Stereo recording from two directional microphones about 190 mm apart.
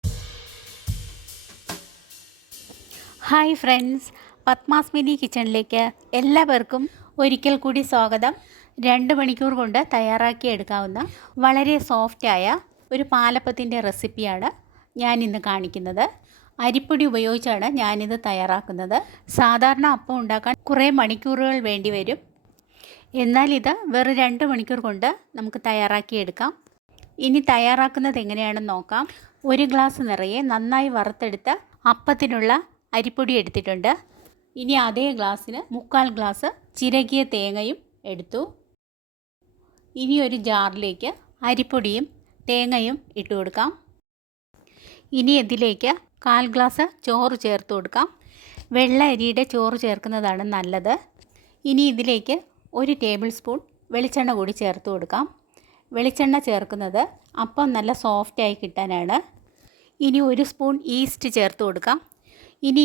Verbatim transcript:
Hi friends, Padmas mini കിച്ചണിലേക്ക് എല്ലാവർക്കും ഒരിക്കൽ കൂടി സ്വാഗതം. രണ്ട് മണിക്കൂർ കൊണ്ട് തയ്യാറാക്കി എടുക്കാവുന്ന വളരെ സോഫ്റ്റായ ഒരു പാലപ്പത്തിൻ്റെ റെസിപ്പിയാണ് ഞാനിന്ന് കാണിക്കുന്നത്. അരിപ്പൊടി ഉപയോഗിച്ചാണ് ഞാനിത് തയ്യാറാക്കുന്നത്. സാധാരണ അപ്പം ഉണ്ടാക്കാൻ കുറേ മണിക്കൂറുകൾ വേണ്ടി വരും. എന്നാൽ ഇത് വെറും രണ്ട് മണിക്കൂർ കൊണ്ട് നമുക്ക് തയ്യാറാക്കിയെടുക്കാം. ഇനി തയ്യാറാക്കുന്നത് എങ്ങനെയാണെന്ന് നോക്കാം. ഒരു ഗ്ലാസ് നിറയെ നന്നായി വറുത്തെടുത്ത അപ്പത്തിനുള്ള അരിപ്പൊടി എടുത്തിട്ടുണ്ട്. ഇനി അതേ ഗ്ലാസ്സിന് മുക്കാൽ ഗ്ലാസ് ചിരകിയ തേങ്ങയും എടുത്തു. ഇനി ഒരു ജാറിലേക്ക് അരിപ്പൊടിയും തേങ്ങയും ഇട്ട് കൊടുക്കാം. ഇനി ഇതിലേക്ക് കാൽ ഗ്ലാസ് ചോറ് ചേർത്ത് കൊടുക്കാം. വെള്ള അരിയുടെ ചോറ് ചേർക്കുന്നതാണ് നല്ലത്. ഇനി ഇതിലേക്ക് ഒരു ടേബിൾ സ്പൂൺ വെളിച്ചെണ്ണ കൂടി ചേർത്ത് കൊടുക്കാം. വെളിച്ചെണ്ണ ചേർക്കുന്നത് അപ്പം നല്ല സോഫ്റ്റായി കിട്ടാനാണ്. ഇനി ഒരു സ്പൂൺ ഈസ്റ്റ് ചേർത്ത് കൊടുക്കാം. ഇനി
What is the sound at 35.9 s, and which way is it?
A woman's voice, 35° right (ahead or behind).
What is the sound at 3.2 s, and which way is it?
A woman's voice, 45° right (ahead or behind).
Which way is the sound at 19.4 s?
45° right (ahead or behind).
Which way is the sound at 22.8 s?
45° right (ahead or behind).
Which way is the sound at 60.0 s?
50° right (ahead or behind).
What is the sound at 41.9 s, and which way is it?
A woman's voice, 45° right (ahead or behind).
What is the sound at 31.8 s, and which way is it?
A woman's voice, 55° right (ahead or behind).